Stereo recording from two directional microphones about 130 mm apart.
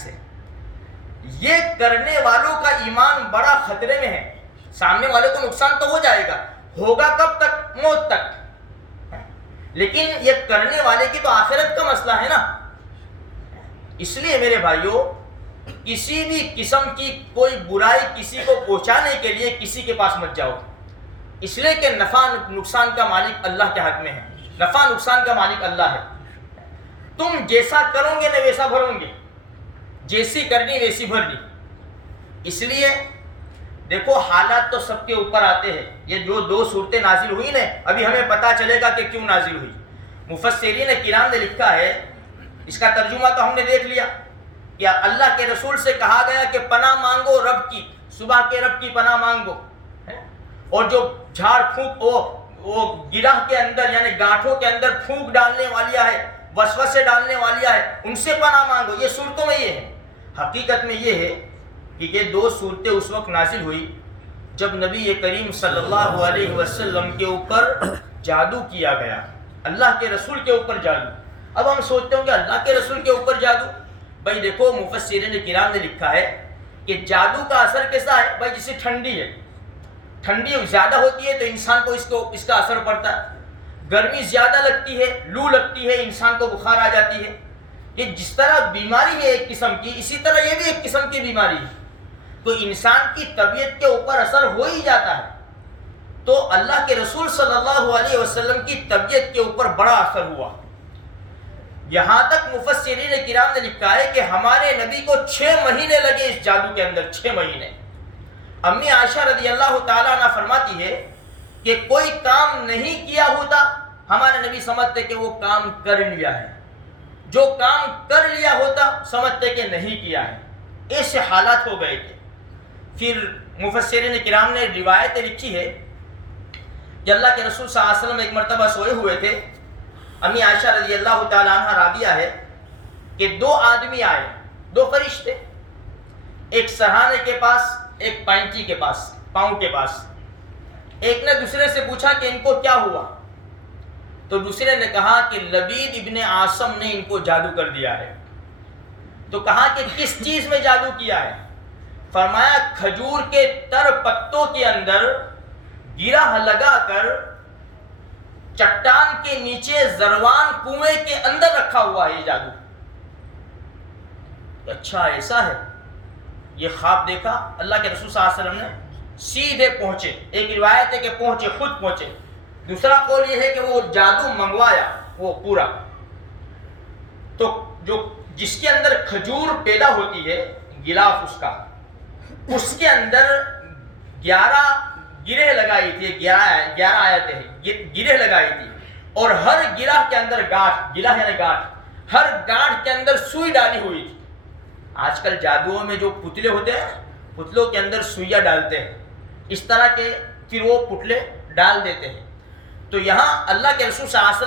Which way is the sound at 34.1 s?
35° left (ahead or behind).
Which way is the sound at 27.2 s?
35° left (ahead or behind).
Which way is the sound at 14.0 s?
35° left (ahead or behind).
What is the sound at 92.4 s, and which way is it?
A woman's voice, 40° left (ahead or behind).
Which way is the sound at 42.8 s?
35° left (ahead or behind).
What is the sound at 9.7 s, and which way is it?
A man's voice, 35° left (ahead or behind).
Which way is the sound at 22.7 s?
35° left (ahead or behind).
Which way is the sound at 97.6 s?
35° left (ahead or behind).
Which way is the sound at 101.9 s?
35° left (ahead or behind).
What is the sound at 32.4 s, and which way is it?
A man's voice, 30° left (ahead or behind).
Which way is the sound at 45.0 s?
35° left (ahead or behind).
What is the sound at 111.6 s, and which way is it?
A woman's voice, 40° left (ahead or behind).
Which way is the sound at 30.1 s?
35° left (ahead or behind).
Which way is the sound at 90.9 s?
40° left (ahead or behind).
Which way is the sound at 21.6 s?
35° left (ahead or behind).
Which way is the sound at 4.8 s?
35° left (ahead or behind).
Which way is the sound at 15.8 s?
35° left (ahead or behind).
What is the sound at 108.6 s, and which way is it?
A woman's voice, 40° left (ahead or behind).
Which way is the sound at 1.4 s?
35° left (ahead or behind).